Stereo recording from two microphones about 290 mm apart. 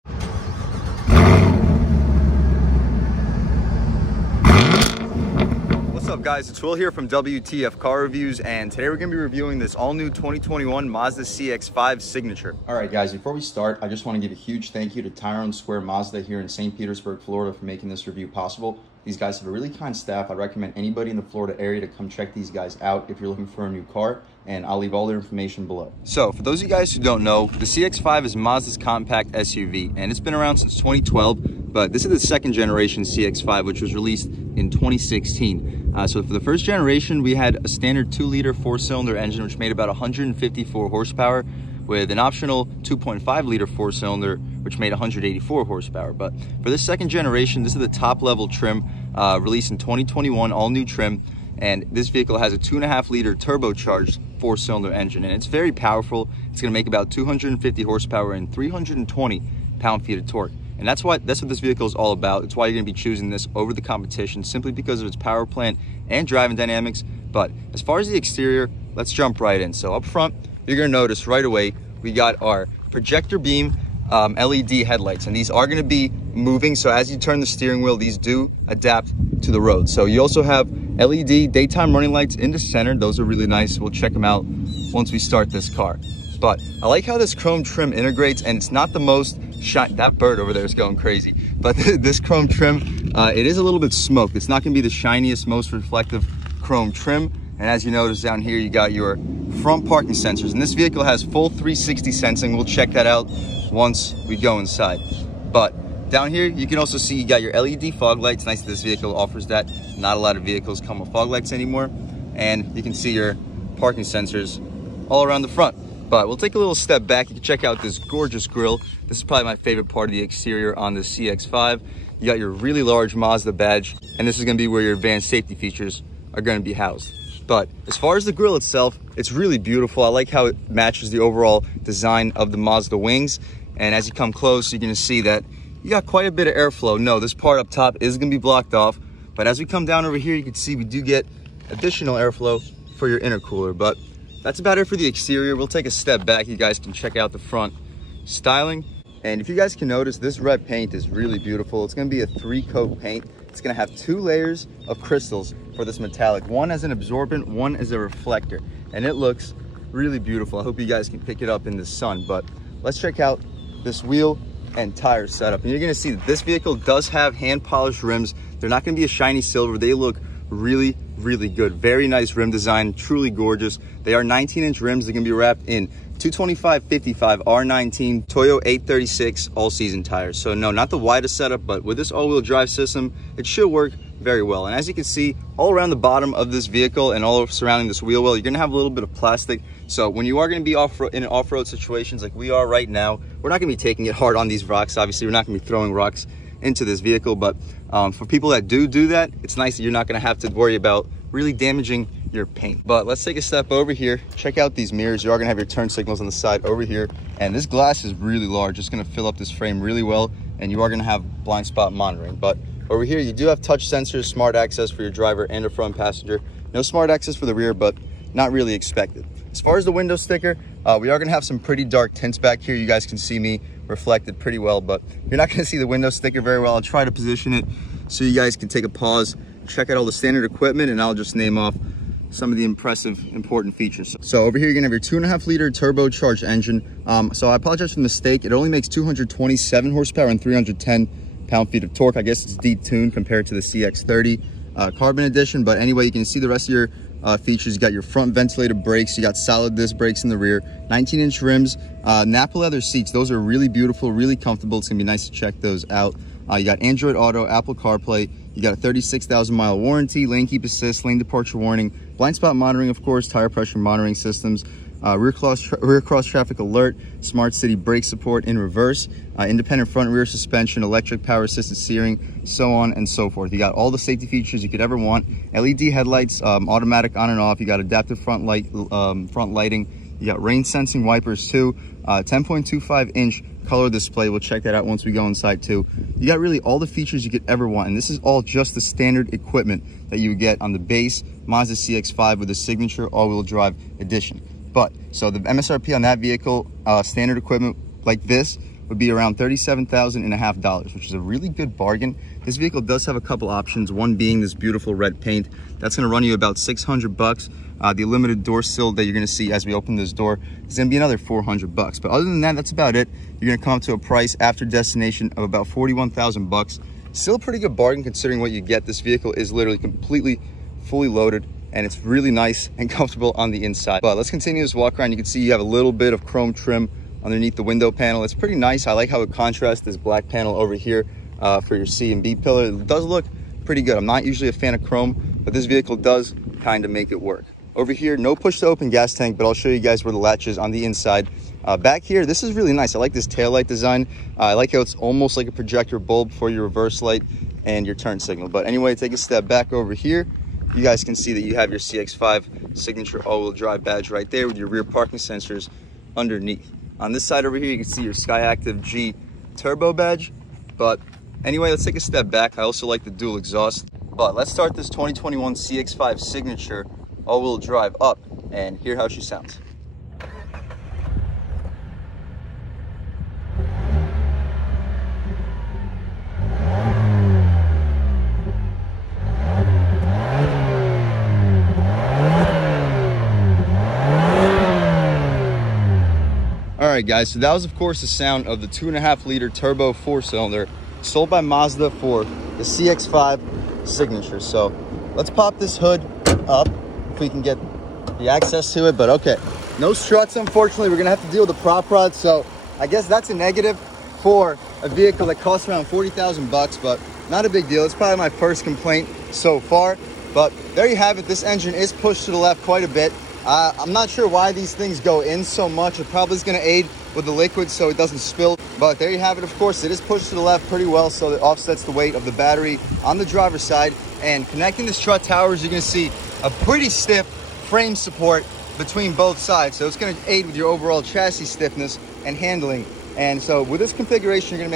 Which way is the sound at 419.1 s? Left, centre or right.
Centre.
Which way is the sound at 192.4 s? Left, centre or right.
Centre.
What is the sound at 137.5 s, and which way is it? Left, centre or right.
Speech, centre.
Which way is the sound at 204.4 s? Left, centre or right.
Centre.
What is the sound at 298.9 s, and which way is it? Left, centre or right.
Speech, centre.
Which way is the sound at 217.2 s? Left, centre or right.
Centre.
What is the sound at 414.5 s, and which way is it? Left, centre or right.
Speech, centre.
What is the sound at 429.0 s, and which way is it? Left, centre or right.
Speech, centre.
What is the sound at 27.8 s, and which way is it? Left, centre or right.
Speech, centre.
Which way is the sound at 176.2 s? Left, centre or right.
Centre.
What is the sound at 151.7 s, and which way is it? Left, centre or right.
Speech, centre.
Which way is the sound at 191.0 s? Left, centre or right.
Centre.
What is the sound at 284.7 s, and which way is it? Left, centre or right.
Speech, centre.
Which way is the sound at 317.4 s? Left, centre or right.
Centre.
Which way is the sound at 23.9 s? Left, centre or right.
Centre.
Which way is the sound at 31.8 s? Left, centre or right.
Centre.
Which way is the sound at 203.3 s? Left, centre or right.
Left.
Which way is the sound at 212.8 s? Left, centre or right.
Centre.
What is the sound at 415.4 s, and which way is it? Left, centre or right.
Speech, centre.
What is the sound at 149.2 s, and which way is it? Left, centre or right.
Speech, centre.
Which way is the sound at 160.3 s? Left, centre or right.
Centre.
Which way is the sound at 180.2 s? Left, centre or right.
Centre.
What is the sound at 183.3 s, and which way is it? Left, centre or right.
Speech, centre.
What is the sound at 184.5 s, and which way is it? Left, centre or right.
Speech, centre.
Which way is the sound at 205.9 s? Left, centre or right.
Centre.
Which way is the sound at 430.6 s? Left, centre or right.
Centre.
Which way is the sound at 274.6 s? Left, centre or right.
Centre.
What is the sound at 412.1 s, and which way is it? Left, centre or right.
Speech, centre.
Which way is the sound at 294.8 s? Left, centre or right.
Centre.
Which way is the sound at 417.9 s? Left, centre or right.
Centre.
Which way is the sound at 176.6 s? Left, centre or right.
Centre.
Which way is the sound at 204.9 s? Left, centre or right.
Centre.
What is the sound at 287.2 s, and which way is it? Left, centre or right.
Speech, centre.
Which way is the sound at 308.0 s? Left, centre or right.
Centre.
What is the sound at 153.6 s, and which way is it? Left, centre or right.
Speech, centre.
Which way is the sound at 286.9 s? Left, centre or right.
Centre.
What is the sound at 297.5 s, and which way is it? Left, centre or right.
Speech, centre.